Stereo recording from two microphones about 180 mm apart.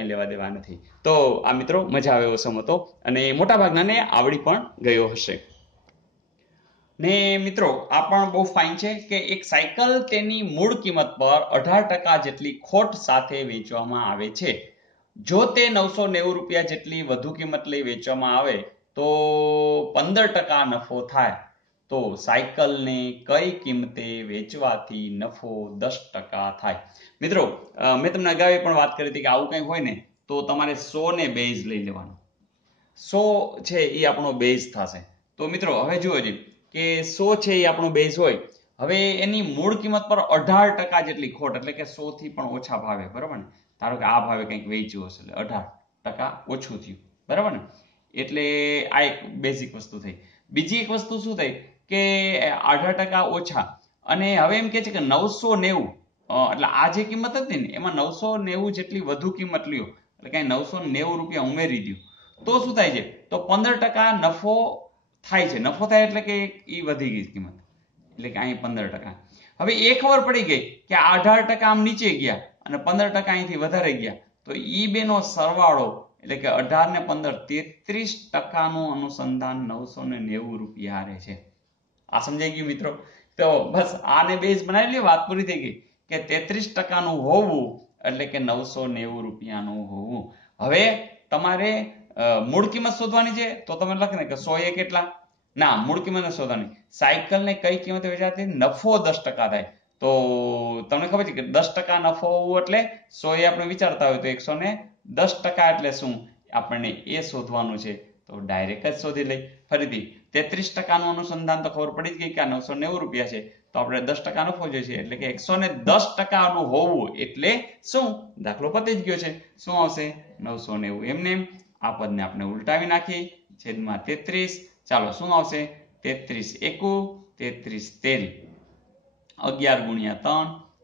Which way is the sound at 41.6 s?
70° left (ahead or behind).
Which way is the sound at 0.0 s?
70° left (ahead or behind).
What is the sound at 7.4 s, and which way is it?
A man's voice, 65° left (ahead or behind).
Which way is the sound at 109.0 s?
70° left (ahead or behind).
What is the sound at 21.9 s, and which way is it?
A man's voice, 80° left.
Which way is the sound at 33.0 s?
75° left (ahead or behind).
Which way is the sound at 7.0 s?
80° left.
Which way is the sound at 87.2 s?
65° left (ahead or behind).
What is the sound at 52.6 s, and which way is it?
Speech, 65° left (ahead or behind).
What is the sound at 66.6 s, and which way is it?
Speech, 65° left (ahead or behind).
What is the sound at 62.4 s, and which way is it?
Speech, 75° left (ahead or behind).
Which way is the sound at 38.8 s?
80° left.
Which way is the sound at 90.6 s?
70° left (ahead or behind).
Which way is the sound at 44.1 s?
65° left (ahead or behind).